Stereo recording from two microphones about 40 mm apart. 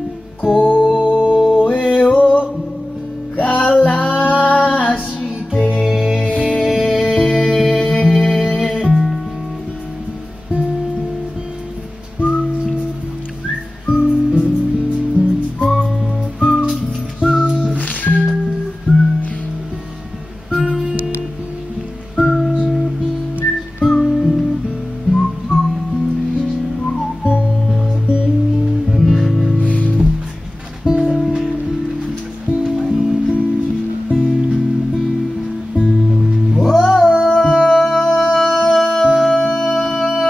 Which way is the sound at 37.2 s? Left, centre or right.
Centre.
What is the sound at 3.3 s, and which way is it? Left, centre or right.
Music, left.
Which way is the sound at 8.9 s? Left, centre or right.
Centre.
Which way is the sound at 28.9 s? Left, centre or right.
Centre.